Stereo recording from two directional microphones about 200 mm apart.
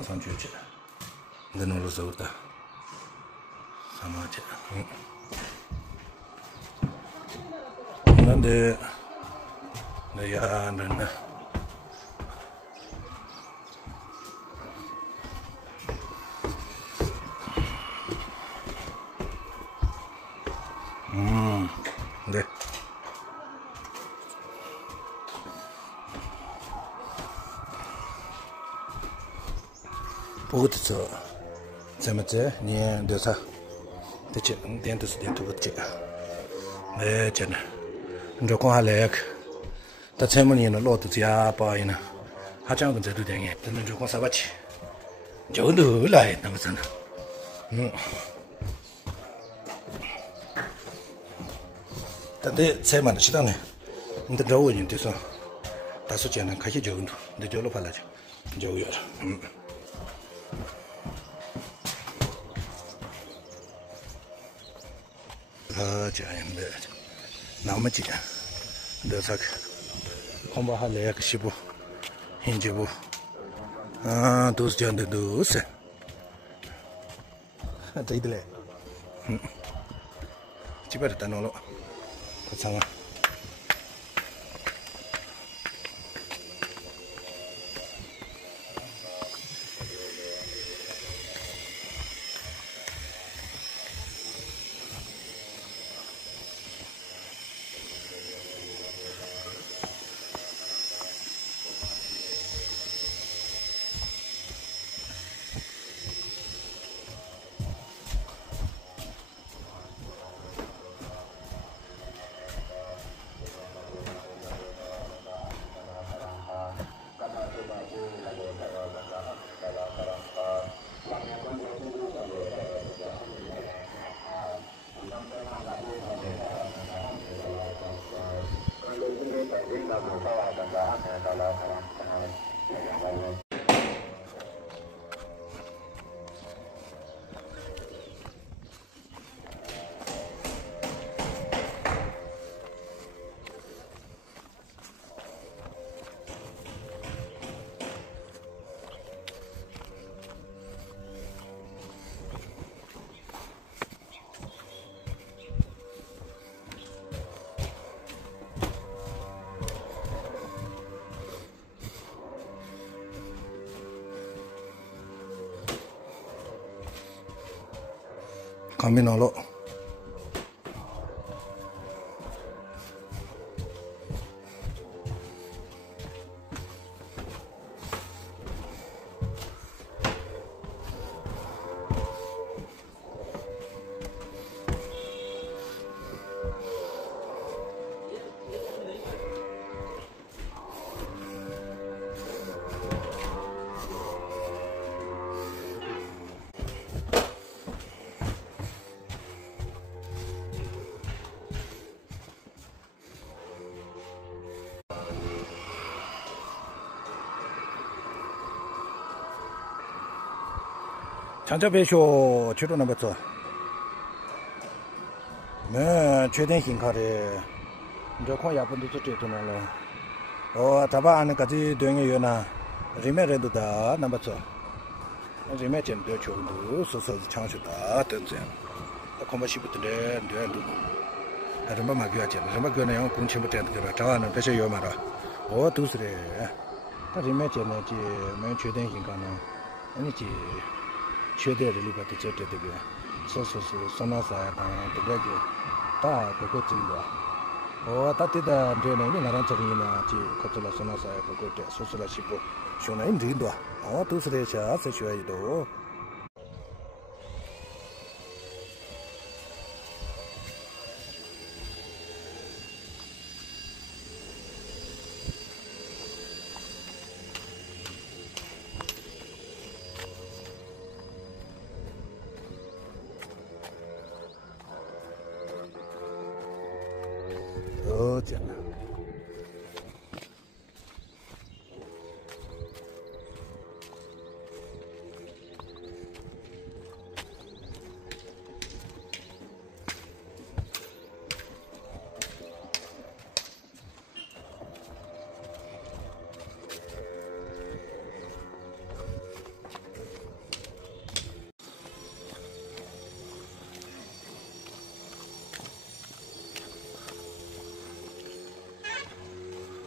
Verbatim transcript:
sądzicie. Din rezultă. Samaje. Nande ne ya nanda. Hmm. De. Putso. Samaje ni desa. Teche dentus dentu butche. Ne chen. Ndo ko halek. Ta chemoni no lo tu jia ba yin. Ha chang gen zhe du dian ye. Den ndo ko sa ba chi. Jo du lai na ba zhen. Hmm. Ta de chema shi dang ne. Ndo zhou yin de so. Ta su jian ne ka xi jo ndo. De jo lo pa la ji. Jo ye. Hmm. 아, 자인데. 나머지. 더삭. 콤바할래 약시부. 힌지부. 아, 도스 잔데 도스. 저이들래. 음. 집에 다 놓으러. 괜찮아. Caminolo. 장차 배쇼 최로 넘었어. 네, 최대 신카래. 이제 코야 분도 제도나로. 어, 다바 안까지 되게 요나. 리메레도다 넘었어. 리메 잼도 좋은도 소소 장수다 된지. 코마시부터래 된도. 아름바 마기야지. 아름바 그는 영 공치부터 된다. 자는 배쇼 요마라. 어, 두스래. 다 리메 잼지 맨 최대 신카는 아니지. 최대 리바티 저때되게 소소소 소나사야 되게 다 그거 진다 어 따뜻다 전에는 나랑 저기나 지 거슬러 소나사야 그거 소소라 싶고 쇼나인 린도 어 두스레샤 세슈아이도 어쩌나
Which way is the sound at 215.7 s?
15° left (ahead or behind).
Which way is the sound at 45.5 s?
10° left (ahead or behind).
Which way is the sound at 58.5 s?
30° left (ahead or behind).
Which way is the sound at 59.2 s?
15° left (ahead or behind).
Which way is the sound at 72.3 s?
20° left (ahead or behind).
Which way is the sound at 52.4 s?
20° left (ahead or behind).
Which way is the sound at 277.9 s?
15° left (ahead or behind).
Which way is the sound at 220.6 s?
15° left (ahead or behind).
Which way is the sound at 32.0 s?
20° left (ahead or behind).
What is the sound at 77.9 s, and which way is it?
A man's voice, 20° left (ahead or behind).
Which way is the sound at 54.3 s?
15° left (ahead or behind).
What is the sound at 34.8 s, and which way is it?
Speech, 5° left (ahead or behind).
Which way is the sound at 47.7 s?
20° left (ahead or behind).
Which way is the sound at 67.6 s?
15° left (ahead or behind).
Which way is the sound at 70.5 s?
25° left (ahead or behind).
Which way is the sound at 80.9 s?
Centre (ahead or behind).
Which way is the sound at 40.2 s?
20° left (ahead or behind).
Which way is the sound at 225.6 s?
5° left (ahead or behind).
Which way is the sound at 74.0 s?
15° left (ahead or behind).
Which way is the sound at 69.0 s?
15° left (ahead or behind).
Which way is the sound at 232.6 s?
5° left (ahead or behind).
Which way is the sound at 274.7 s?
60° right (ahead or behind).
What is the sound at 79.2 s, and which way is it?
Speech, 10° left (ahead or behind).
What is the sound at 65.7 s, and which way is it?
Speech, 15° left (ahead or behind).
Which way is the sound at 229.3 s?
Centre (ahead or behind).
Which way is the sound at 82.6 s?
35° left (ahead or behind).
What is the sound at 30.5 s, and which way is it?
Speech, 10° left (ahead or behind).